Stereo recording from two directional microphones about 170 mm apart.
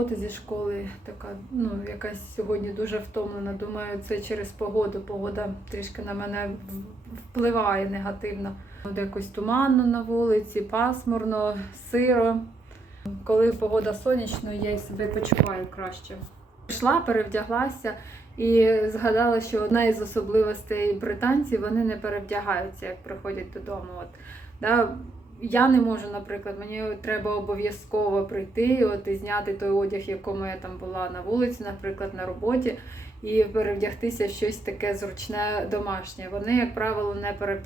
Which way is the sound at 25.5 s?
10° left (ahead or behind).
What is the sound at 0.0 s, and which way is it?
Speech, 10° left (ahead or behind).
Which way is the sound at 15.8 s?
20° left (ahead or behind).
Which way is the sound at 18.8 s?
15° left (ahead or behind).